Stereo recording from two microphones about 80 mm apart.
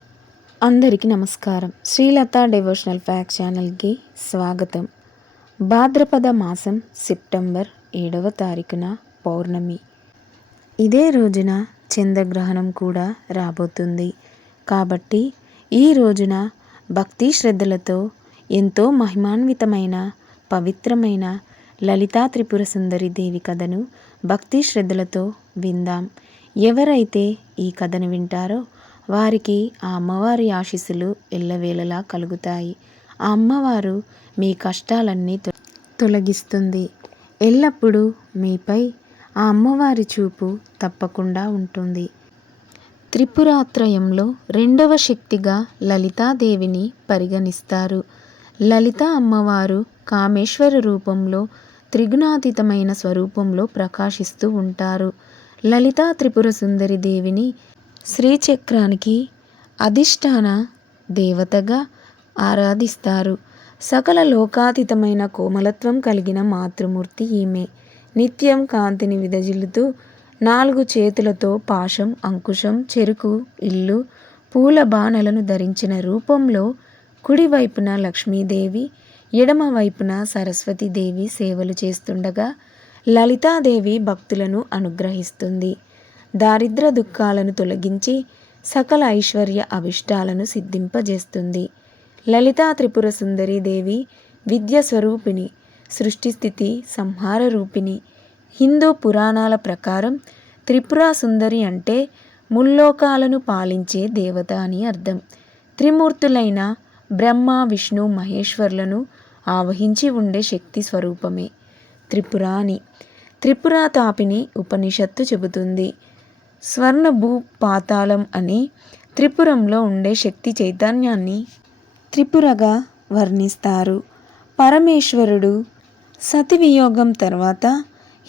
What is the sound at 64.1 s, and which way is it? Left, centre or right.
A woman's voice, left.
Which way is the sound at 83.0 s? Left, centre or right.
Left.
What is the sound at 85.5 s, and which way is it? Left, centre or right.
Speech, left.